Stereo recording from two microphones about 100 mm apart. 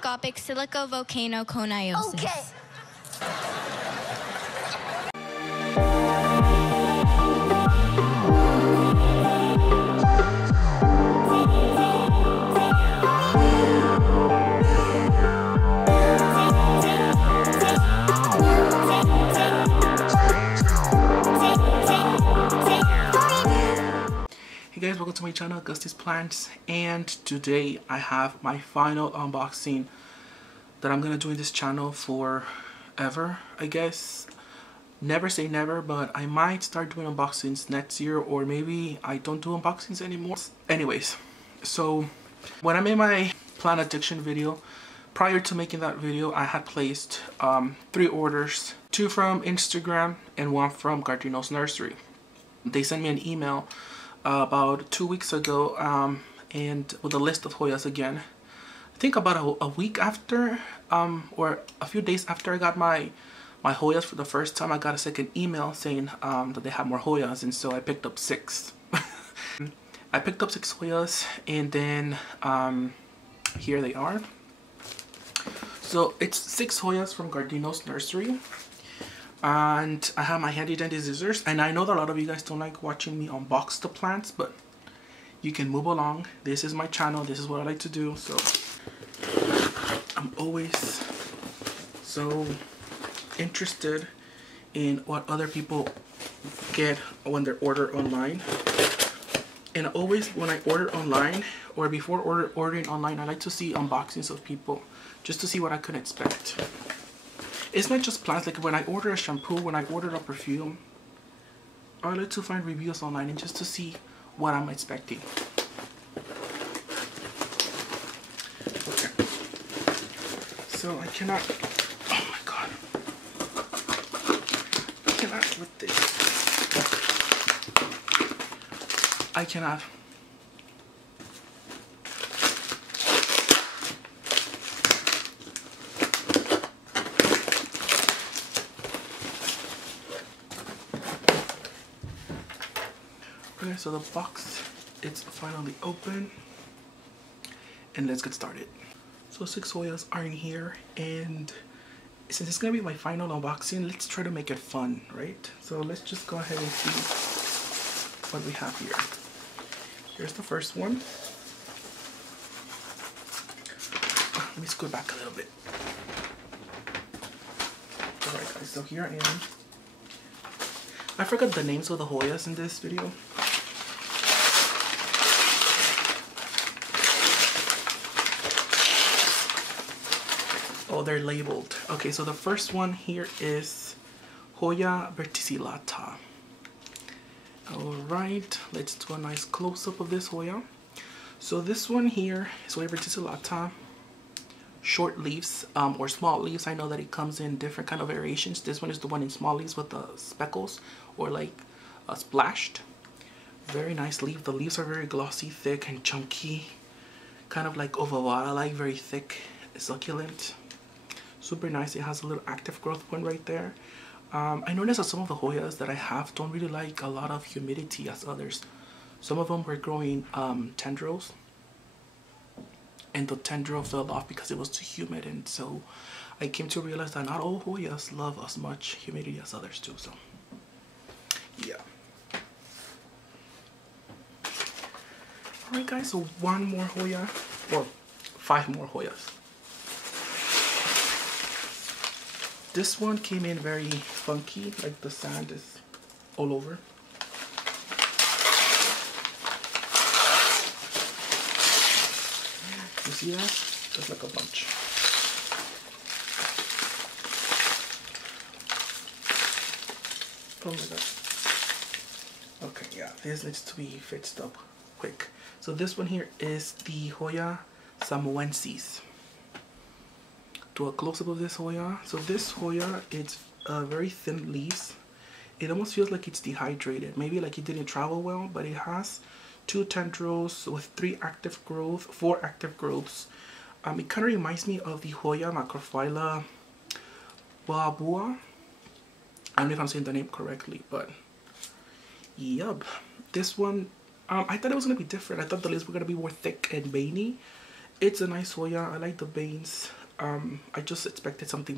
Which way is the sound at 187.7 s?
5° left (ahead or behind).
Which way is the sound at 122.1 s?
5° left (ahead or behind).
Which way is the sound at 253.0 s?
15° left (ahead or behind).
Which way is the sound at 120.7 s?
10° left (ahead or behind).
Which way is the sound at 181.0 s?
5° right (ahead or behind).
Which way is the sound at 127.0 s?
20° left (ahead or behind).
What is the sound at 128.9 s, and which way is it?
Shuffling cards, 25° left (ahead or behind).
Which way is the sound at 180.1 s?
10° left (ahead or behind).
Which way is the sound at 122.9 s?
20° left (ahead or behind).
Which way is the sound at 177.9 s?
15° left (ahead or behind).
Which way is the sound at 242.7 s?
Centre (ahead or behind).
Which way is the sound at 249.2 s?
20° left (ahead or behind).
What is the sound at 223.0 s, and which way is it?
Speech, 5° right (ahead or behind).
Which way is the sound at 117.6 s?
15° left (ahead or behind).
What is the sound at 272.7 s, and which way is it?
Speech, 20° left (ahead or behind).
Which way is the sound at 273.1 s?
Centre (ahead or behind).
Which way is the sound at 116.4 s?
25° left (ahead or behind).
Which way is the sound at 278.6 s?
Centre (ahead or behind).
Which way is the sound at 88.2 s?
25° left (ahead or behind).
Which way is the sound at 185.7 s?
5° right (ahead or behind).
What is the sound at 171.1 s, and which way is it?
Speech, 5° right (ahead or behind).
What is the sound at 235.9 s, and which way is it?
Speech, 5° right (ahead or behind).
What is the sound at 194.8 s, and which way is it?
Speech, 5° right (ahead or behind).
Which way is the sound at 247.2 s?
15° left (ahead or behind).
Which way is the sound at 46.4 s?
Centre (ahead or behind).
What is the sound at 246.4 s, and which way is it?
Speech, centre (ahead or behind).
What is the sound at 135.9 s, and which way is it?
Crushing, 20° left (ahead or behind).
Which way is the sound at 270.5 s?
5° right (ahead or behind).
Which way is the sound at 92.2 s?
10° left (ahead or behind).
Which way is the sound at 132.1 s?
20° left (ahead or behind).